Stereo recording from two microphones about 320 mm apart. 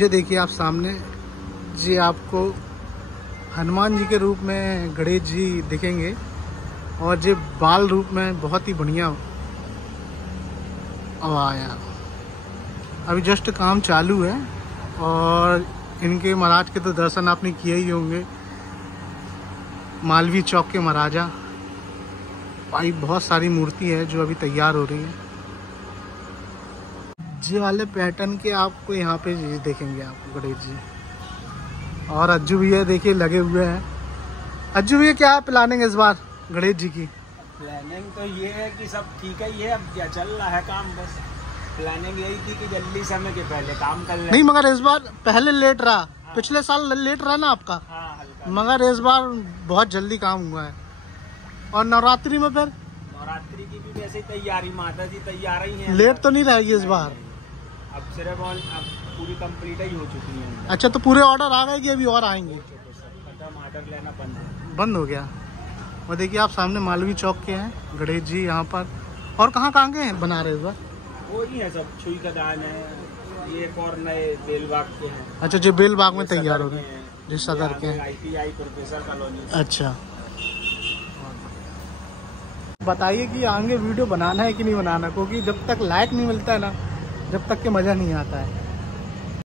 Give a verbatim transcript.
ये देखिए आप सामने जी आपको हनुमान जी के रूप में गणेश जी दिखेंगे और जी बाल रूप में बहुत ही बढ़िया आया। अभी जस्ट काम चालू है और इनके महाराज के तो दर्शन आपने किए ही होंगे। मालवी चौक के महाराजा भाई बहुत सारी मूर्ति है जो अभी तैयार हो रही है। जी वाले पैटर्न के आपको यहाँ पे देखेंगे आपको गणेश जी और अज्जू भैया देखिए लगे हुए हैं। अज्जू भैया क्या प्लानिंग इस बार गणेश जी की? प्लानिंग तो ये है कि सब ठीक है, ये अब क्या चल रहा है काम, बस प्लानिंग यही थी कि जल्दी समय के पहले काम कर ले। नहीं मगर इस बार पहले लेट रहा, हाँ। पिछले साल लेट रहा ना आपका, हाँ, मगर इस बार बहुत जल्दी काम हुआ है। और नवरात्रि में फिर नवरात्रि की भी वैसे तैयारी, माता जी तैयार ही है, लेट तो नहीं रहेगी इस बार। अब सिर्फ अब पूरी कंप्लीट ही हो चुकी है। अच्छा तो पूरे ऑर्डर आ गए कि अभी और आएंगे? ऑर्डर लेना बंद है, बंद हो गया। और देखिए आप सामने मालवी चौक के हैं गणेश जी यहाँ पर। और कहाँ कहाँ के हैं बना रहे इस बार? वो ही है सब, छुई का दान है, ये एक और नए बेलबाग के हैं। अच्छा जो बेलबाग में तैयार हो रहे हैं, जिस सदर के हैं आईटीआई प्रोफेसर कॉलोनी। अच्छा बताइए कि आगे वीडियो बनाना है कि नहीं बनाना, क्योंकि जब तक लाइक नहीं मिलता है ना जब तक के मजा नहीं आता है।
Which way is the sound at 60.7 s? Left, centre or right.
Centre.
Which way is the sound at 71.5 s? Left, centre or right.
Left.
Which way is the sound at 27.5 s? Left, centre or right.
Centre.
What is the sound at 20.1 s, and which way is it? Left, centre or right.
Speech, centre.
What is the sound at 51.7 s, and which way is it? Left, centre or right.
Speech, centre.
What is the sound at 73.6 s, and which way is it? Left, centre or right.
Speech, left.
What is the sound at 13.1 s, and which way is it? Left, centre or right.
Speech, centre.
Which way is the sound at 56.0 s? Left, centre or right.
Left.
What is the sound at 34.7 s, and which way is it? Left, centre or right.
Speech, centre.